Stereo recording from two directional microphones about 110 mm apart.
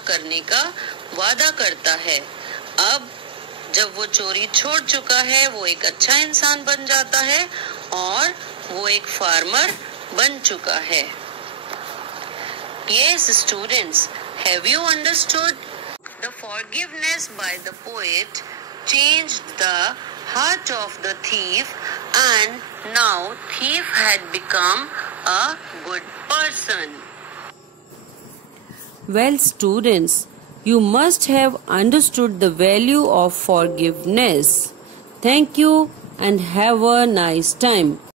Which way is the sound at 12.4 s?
55° right (ahead or behind).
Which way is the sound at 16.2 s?
10° left (ahead or behind).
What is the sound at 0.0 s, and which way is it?
A man's voice, 50° right (ahead or behind).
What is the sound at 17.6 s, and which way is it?
Speech, 30° right (ahead or behind).